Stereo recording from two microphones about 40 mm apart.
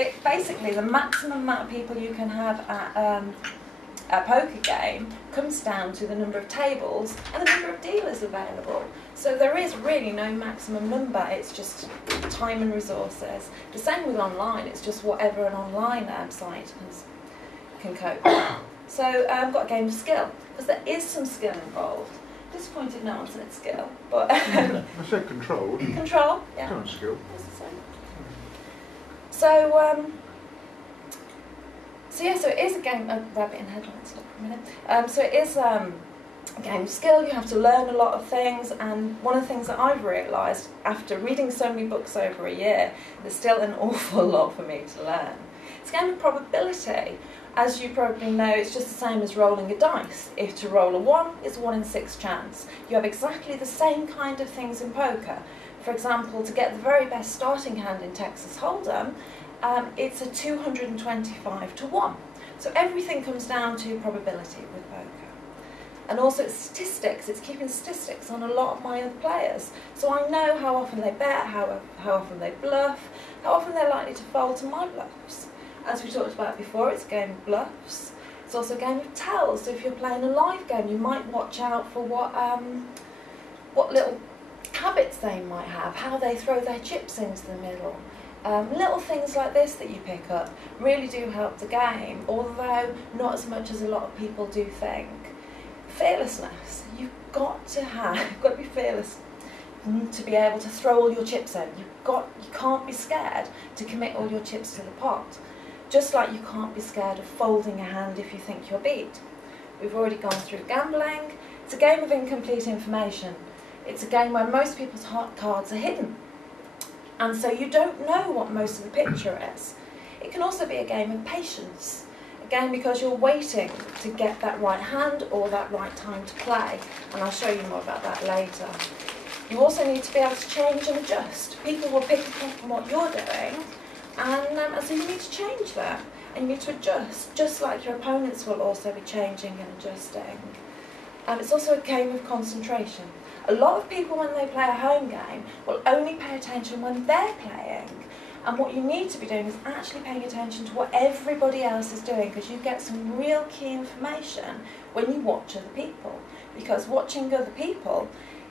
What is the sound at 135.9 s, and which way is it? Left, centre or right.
A woman's voice, centre.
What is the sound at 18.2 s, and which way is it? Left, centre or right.
Speech, centre.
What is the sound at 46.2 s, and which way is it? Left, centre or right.
A woman's voice, centre.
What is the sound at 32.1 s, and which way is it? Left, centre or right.
A woman's voice, centre.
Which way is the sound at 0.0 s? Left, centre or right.
Centre.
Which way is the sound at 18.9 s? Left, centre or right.
Centre.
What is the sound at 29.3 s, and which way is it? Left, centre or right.
A woman's voice, centre.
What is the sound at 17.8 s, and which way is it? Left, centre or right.
A woman's voice, centre.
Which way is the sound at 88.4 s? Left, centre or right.
Right.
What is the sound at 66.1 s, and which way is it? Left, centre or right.
A woman's voice, centre.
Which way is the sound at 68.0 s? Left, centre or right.
Right.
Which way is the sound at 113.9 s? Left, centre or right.
Right.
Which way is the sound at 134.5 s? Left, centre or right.
Right.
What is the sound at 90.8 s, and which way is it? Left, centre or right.
A woman's voice, right.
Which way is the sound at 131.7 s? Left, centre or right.
Centre.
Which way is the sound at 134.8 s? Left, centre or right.
Centre.